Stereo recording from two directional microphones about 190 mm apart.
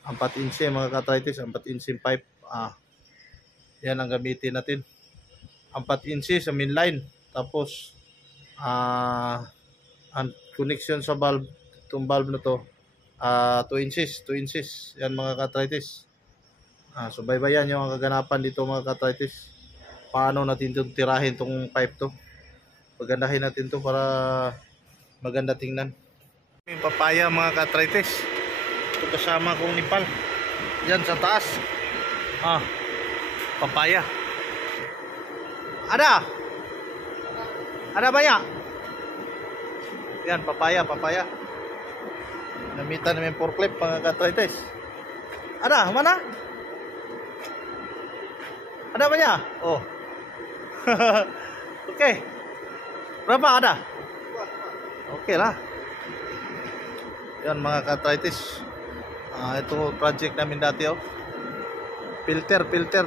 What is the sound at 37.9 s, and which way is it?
Speech, 5° left (ahead or behind).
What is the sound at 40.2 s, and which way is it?
A man's voice, 5° left (ahead or behind).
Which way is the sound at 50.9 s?
5° left (ahead or behind).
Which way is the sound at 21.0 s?
5° left (ahead or behind).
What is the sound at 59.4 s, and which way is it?
A man's voice, centre (ahead or behind).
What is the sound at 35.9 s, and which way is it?
A man's voice, centre (ahead or behind).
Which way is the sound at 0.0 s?
15° left (ahead or behind).